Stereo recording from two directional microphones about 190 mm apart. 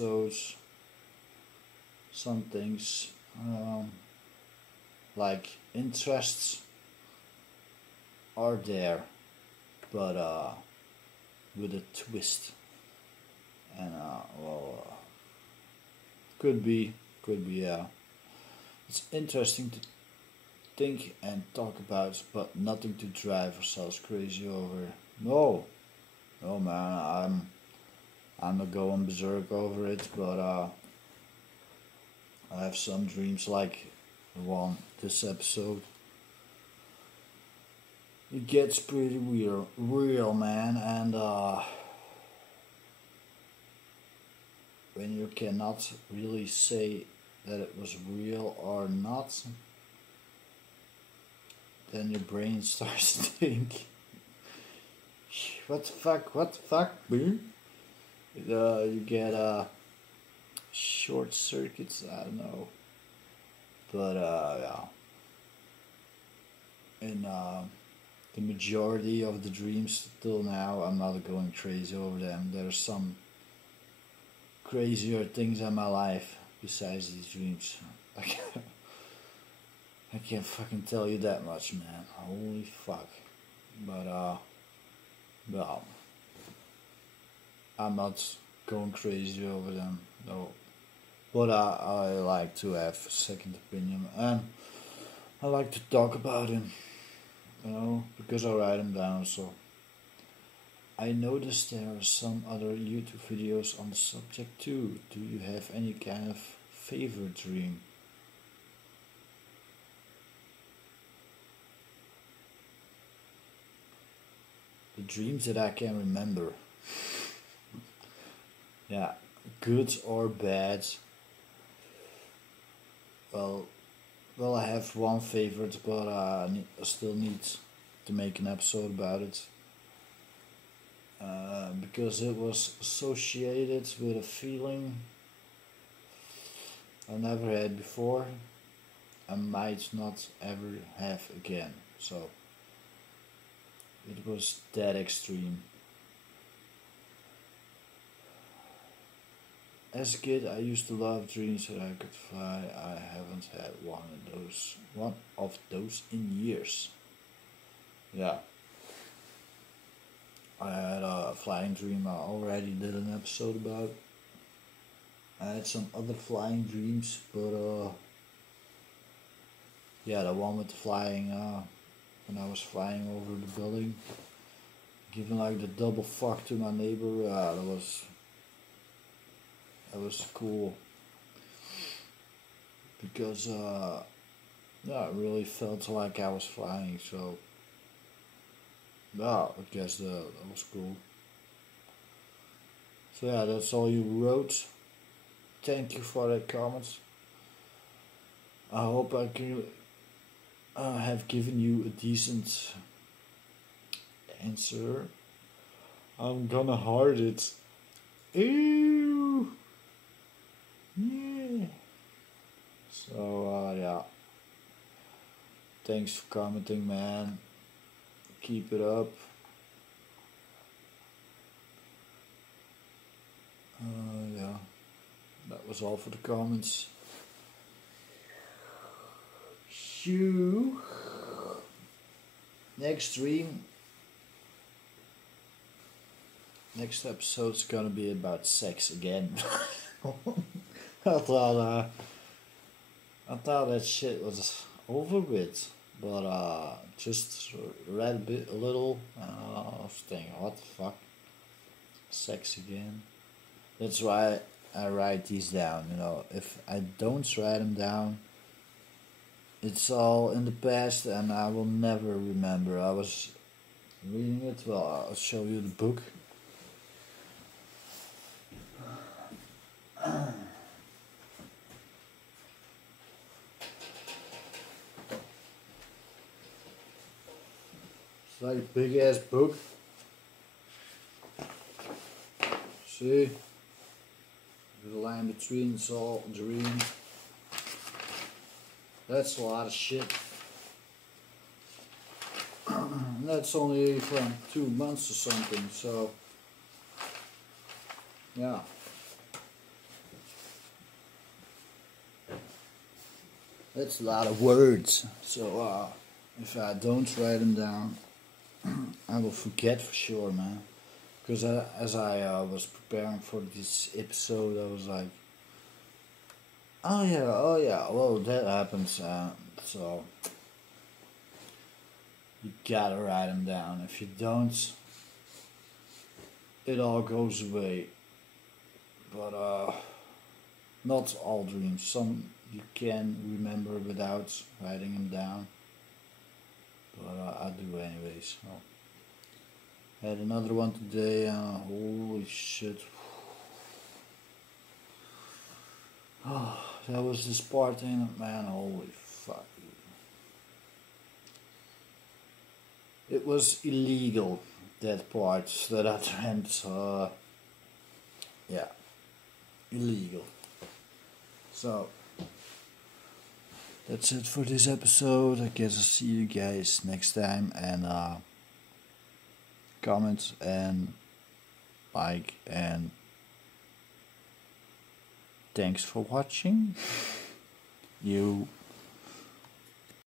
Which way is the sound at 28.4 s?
10° left (ahead or behind).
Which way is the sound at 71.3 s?
10° left (ahead or behind).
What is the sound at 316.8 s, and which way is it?
Speech, 10° left (ahead or behind).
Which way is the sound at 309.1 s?
5° left (ahead or behind).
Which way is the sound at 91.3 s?
10° left (ahead or behind).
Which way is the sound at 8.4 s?
10° left (ahead or behind).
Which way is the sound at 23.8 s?
10° left (ahead or behind).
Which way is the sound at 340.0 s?
10° left (ahead or behind).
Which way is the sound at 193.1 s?
10° left (ahead or behind).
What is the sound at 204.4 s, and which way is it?
Speech, 10° left (ahead or behind).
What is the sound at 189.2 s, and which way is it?
Speech, 10° left (ahead or behind).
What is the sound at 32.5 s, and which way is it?
Speech, centre (ahead or behind).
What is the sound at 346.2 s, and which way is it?
Speech, 10° left (ahead or behind).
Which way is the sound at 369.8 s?
5° left (ahead or behind).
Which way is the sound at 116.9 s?
10° left (ahead or behind).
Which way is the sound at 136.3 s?
5° left (ahead or behind).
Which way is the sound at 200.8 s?
10° left (ahead or behind).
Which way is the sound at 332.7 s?
10° left (ahead or behind).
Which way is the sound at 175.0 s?
10° left (ahead or behind).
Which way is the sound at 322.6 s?
10° left (ahead or behind).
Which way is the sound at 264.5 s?
5° left (ahead or behind).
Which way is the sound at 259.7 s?
10° left (ahead or behind).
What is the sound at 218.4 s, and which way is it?
Speech, 10° left (ahead or behind).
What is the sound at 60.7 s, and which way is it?
Speech, 10° left (ahead or behind).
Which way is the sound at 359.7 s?
15° left (ahead or behind).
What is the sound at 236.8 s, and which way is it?
Speech, 5° left (ahead or behind).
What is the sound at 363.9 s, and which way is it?
Speech, centre (ahead or behind).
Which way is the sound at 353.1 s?
10° left (ahead or behind).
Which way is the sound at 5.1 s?
5° left (ahead or behind).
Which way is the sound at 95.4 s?
10° left (ahead or behind).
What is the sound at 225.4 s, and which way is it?
Speech, 15° left (ahead or behind).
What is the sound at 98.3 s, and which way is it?
Speech, 5° left (ahead or behind).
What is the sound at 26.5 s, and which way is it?
Speech, 10° left (ahead or behind).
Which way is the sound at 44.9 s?
5° left (ahead or behind).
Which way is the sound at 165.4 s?
Centre (ahead or behind).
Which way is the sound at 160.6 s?
10° left (ahead or behind).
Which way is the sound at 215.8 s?
10° left (ahead or behind).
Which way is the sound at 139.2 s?
5° left (ahead or behind).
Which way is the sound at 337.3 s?
10° left (ahead or behind).